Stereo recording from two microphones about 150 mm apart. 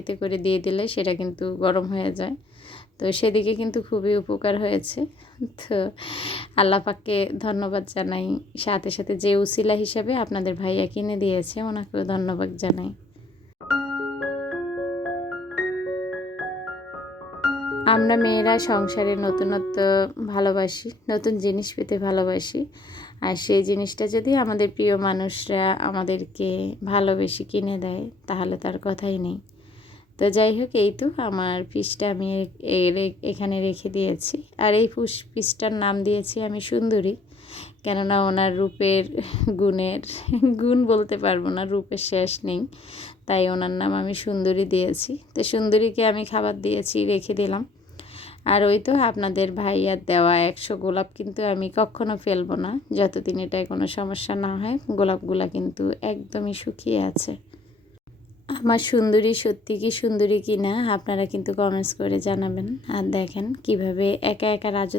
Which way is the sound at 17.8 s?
30° left (ahead or behind).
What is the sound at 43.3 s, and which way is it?
Speech, 35° left (ahead or behind).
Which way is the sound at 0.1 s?
35° left (ahead or behind).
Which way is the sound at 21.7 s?
30° left (ahead or behind).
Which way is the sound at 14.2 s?
Centre (ahead or behind).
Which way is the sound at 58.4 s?
35° left (ahead or behind).